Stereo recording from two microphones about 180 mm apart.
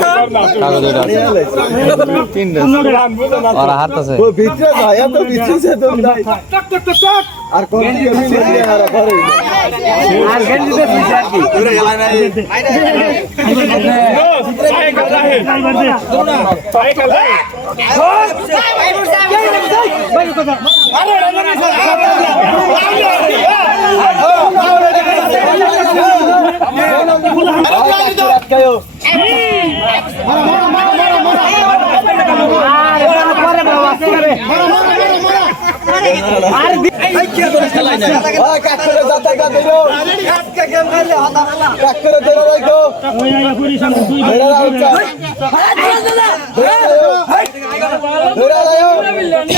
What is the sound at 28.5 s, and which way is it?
Speech, 35° left (ahead or behind).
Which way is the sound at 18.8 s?
30° right (ahead or behind).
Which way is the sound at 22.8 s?
40° right (ahead or behind).